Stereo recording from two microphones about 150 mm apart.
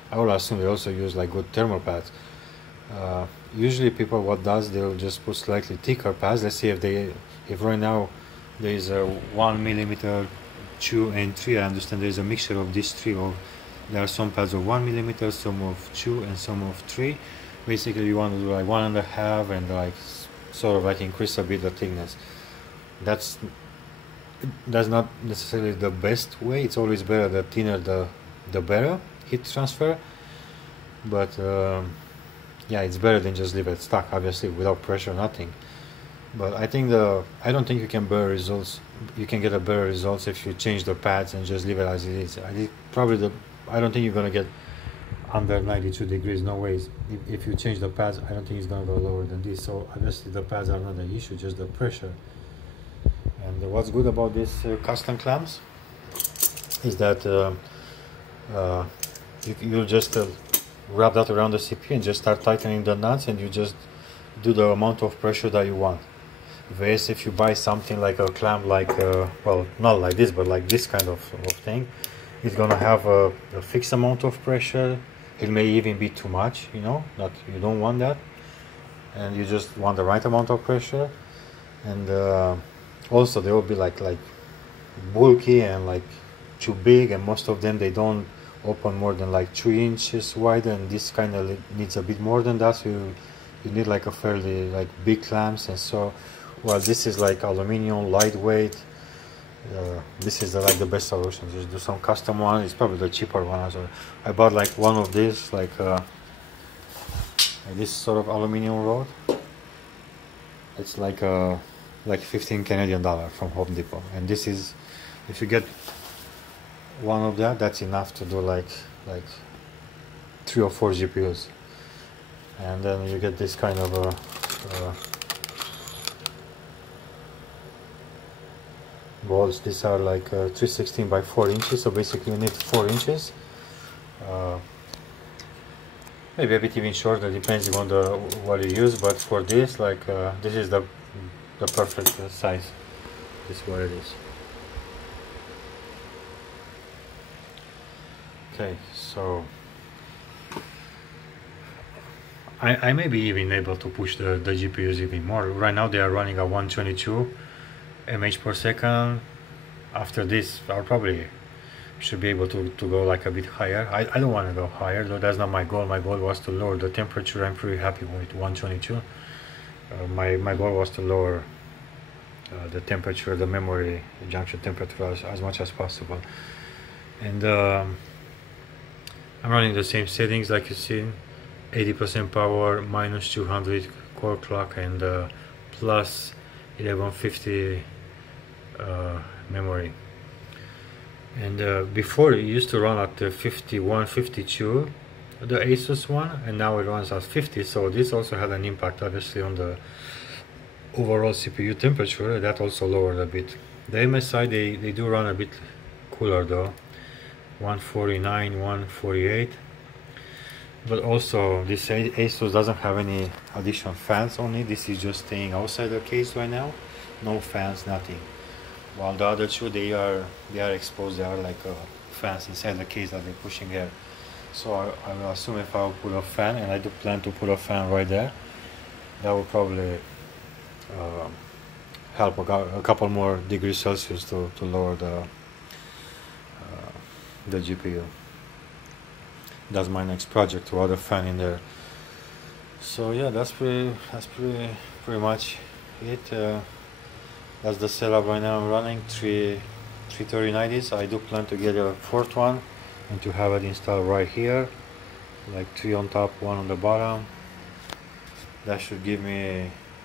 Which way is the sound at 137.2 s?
5° right (ahead or behind).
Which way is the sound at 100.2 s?
5° right (ahead or behind).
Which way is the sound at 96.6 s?
5° right (ahead or behind).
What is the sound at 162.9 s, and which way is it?
Speech, centre (ahead or behind).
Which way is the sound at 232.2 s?
Centre (ahead or behind).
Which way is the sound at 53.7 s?
25° right (ahead or behind).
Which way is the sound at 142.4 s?
10° right (ahead or behind).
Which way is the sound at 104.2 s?
5° right (ahead or behind).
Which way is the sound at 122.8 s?
Centre (ahead or behind).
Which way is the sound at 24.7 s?
Centre (ahead or behind).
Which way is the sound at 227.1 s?
25° right (ahead or behind).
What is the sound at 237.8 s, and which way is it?
Speech, 5° left (ahead or behind).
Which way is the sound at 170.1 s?
10° right (ahead or behind).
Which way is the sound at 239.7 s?
5° left (ahead or behind).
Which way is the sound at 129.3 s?
5° right (ahead or behind).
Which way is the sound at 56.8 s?
5° right (ahead or behind).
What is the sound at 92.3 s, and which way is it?
Speech, 5° right (ahead or behind).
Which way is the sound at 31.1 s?
Centre (ahead or behind).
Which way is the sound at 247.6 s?
5° left (ahead or behind).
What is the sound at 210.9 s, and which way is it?
Speech, 10° right (ahead or behind).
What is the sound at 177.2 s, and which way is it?
Speech, 10° right (ahead or behind).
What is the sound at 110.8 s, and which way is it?
Speech, 10° right (ahead or behind).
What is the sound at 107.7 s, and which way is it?
Speech, 5° left (ahead or behind).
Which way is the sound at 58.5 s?
5° right (ahead or behind).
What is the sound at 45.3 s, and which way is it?
Speech, 20° right (ahead or behind).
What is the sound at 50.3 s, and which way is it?
Speech, 30° right (ahead or behind).